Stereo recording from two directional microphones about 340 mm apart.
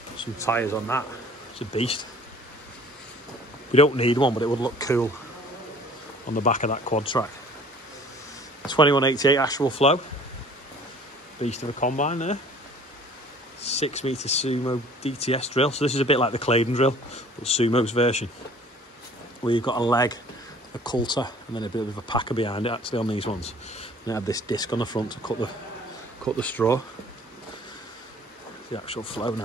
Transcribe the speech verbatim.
Some tyres on that. It's a beast. We don't need one, but it would look cool on the back of that quad track. twenty-one eighty-eight Ashwell Flow. Beast of a combine there. Six metre Sumo D T S drill. So this is a bit like the Claydon drill, but Sumo's version. Where you've got a leg, a coulter, and then a bit of a packer behind it actually on these ones. And it had this disc on the front to cut the cut the straw. The actual flow now.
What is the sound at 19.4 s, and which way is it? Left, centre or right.
Speech, centre.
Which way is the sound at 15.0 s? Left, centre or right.
Centre.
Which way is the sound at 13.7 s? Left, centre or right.
Centre.